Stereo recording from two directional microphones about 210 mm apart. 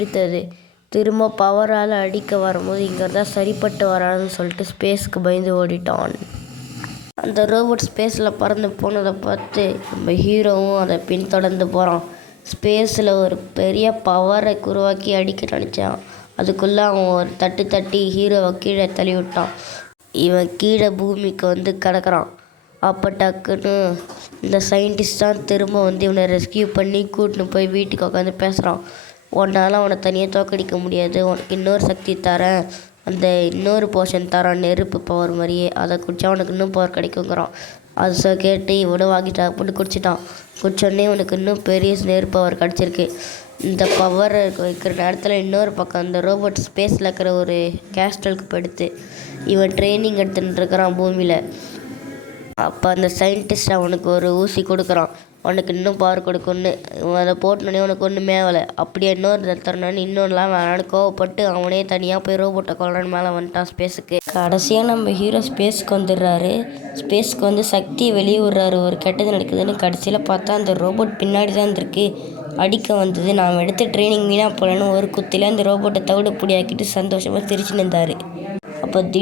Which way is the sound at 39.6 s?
40° left (ahead or behind).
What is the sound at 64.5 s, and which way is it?
A woman's voice, 25° left (ahead or behind).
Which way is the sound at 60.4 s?
45° left (ahead or behind).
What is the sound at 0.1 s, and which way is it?
A woman's voice, 20° left (ahead or behind).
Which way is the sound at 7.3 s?
35° left (ahead or behind).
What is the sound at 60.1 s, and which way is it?
Speech, 30° left (ahead or behind).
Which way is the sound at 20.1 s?
45° left (ahead or behind).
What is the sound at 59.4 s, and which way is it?
Speech, 40° left (ahead or behind).